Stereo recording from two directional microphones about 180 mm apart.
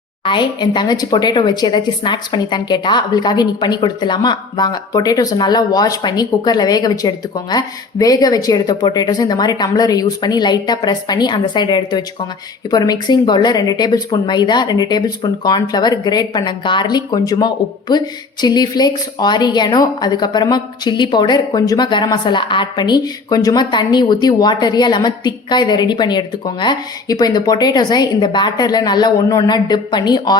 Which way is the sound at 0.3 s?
25° left (ahead or behind).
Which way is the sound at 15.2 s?
20° left (ahead or behind).